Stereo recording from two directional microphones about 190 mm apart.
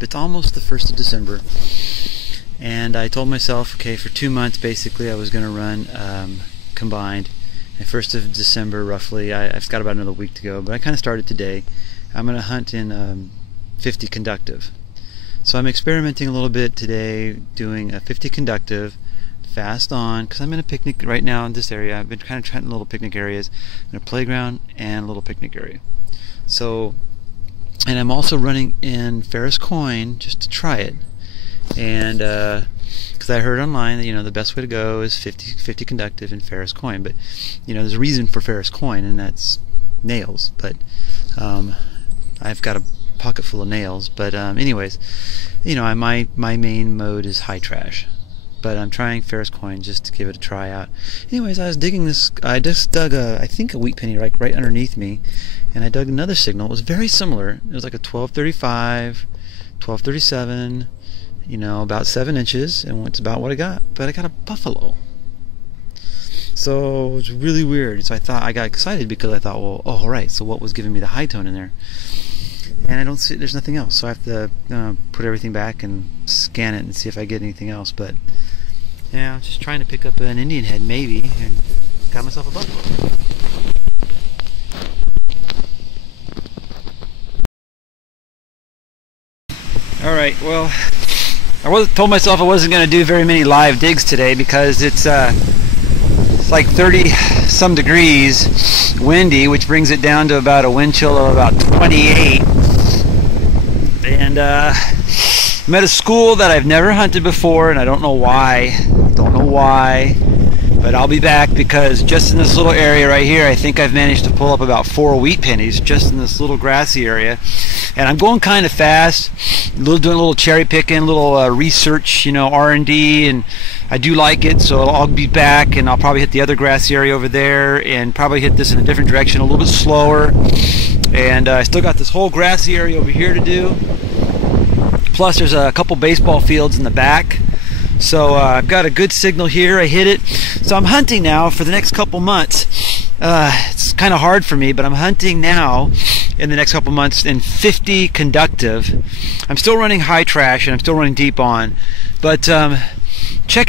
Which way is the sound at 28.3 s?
15° left (ahead or behind).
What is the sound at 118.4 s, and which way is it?
Speech, 5° left (ahead or behind).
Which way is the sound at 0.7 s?
25° left (ahead or behind).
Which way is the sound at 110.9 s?
5° left (ahead or behind).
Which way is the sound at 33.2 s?
10° left (ahead or behind).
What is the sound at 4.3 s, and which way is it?
Speech, 15° left (ahead or behind).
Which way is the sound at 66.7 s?
30° left (ahead or behind).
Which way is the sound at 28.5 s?
Centre (ahead or behind).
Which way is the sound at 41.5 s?
40° left (ahead or behind).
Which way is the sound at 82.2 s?
15° left (ahead or behind).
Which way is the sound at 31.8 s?
30° left (ahead or behind).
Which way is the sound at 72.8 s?
Centre (ahead or behind).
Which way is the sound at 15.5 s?
15° left (ahead or behind).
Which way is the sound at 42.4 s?
Centre (ahead or behind).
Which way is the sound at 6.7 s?
5° left (ahead or behind).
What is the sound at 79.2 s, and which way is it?
Speech, 5° left (ahead or behind).